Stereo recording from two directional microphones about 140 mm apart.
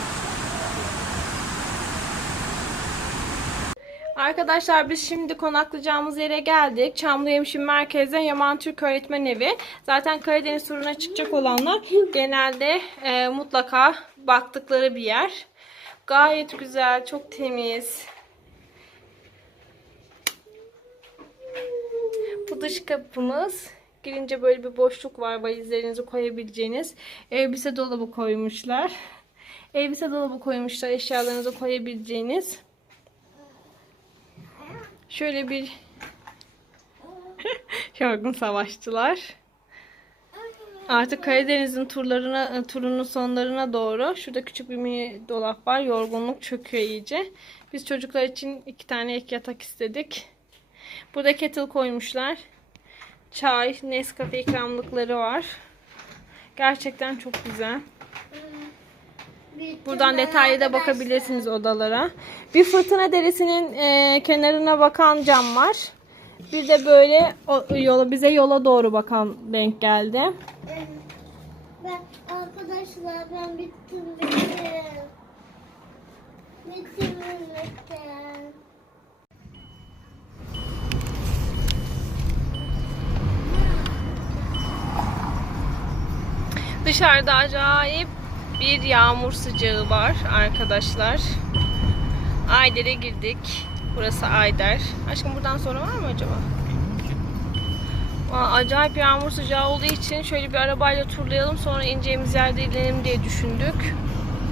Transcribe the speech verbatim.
Arkadaşlar biz şimdi konaklayacağımız yere geldik. Çamlıhemşin merkezde Yaman Türk Öğretmen Evi. Zaten Karadeniz turuna çıkacak olanlar genelde e, mutlaka baktıkları bir yer. Gayet güzel, çok temiz. Bu dış kapımız. Girince böyle bir boşluk var, valizlerinizi koyabileceğiniz. Elbise dolabı koymuşlar. Elbise dolabı koymuşlar, eşyalarınızı koyabileceğiniz. Şöyle bir yorgun savaşçılar. Artık Karadeniz'in turlarına, turunun sonlarına doğru şurada küçük bir mini dolap var. Yorgunluk çöküyor iyice. Biz çocuklar için iki tane ek yatak istedik. Burada kettle koymuşlar. Çay, Nescafe ikramlıkları var. Gerçekten çok güzel. Buradan detaylı da bakabilirsiniz odalara. Bir fırtına deresinin e, kenarına bakan cam var. Bir de böyle o, yola, bize yola doğru bakan denk geldi. Ben arkadaşlar ben bittim bittim. Bittim bittim. Dışarıda acayip bir yağmur sıcağı var arkadaşlar. Ayder'e girdik. Burası Ayder. Aşkım buradan sonra var mı acaba? Aa, acayip yağmur sıcağı olduğu için şöyle bir arabayla turlayalım, sonra ineceğimiz yerde inelim diye düşündük.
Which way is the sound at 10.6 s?
20° left (ahead or behind).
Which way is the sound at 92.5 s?
Centre (ahead or behind).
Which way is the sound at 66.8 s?
35° left (ahead or behind).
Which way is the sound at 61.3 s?
20° left (ahead or behind).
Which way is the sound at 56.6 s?
10° left (ahead or behind).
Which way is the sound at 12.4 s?
5° left (ahead or behind).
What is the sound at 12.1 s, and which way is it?
A woman's voice, 20° left (ahead or behind).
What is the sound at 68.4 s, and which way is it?
A woman's voice, 15° right (ahead or behind).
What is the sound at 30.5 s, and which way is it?
Speech, centre (ahead or behind).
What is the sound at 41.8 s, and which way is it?
Speech, centre (ahead or behind).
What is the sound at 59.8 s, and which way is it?
Speech, 5° right (ahead or behind).